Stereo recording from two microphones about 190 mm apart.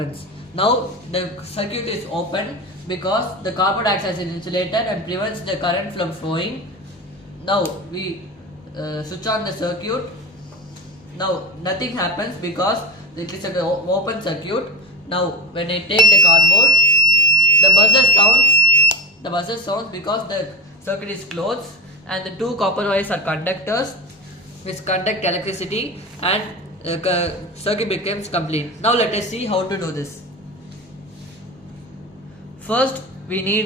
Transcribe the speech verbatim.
Now the circuit is open because the carbon acts as an insulator and prevents the current from flowing. Now we uh, switch on the circuit. Now nothing happens because it is an open circuit. Now when I take the cardboard, the buzzer sounds. The buzzer sounds because the circuit is closed and the two copper wires are conductors which conduct electricity, and the circuit becomes complete. Now let us see how to do this. First we need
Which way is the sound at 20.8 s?
5° left (ahead or behind).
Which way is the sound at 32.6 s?
5° left (ahead or behind).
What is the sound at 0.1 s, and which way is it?
A man's voice, 30° left (ahead or behind).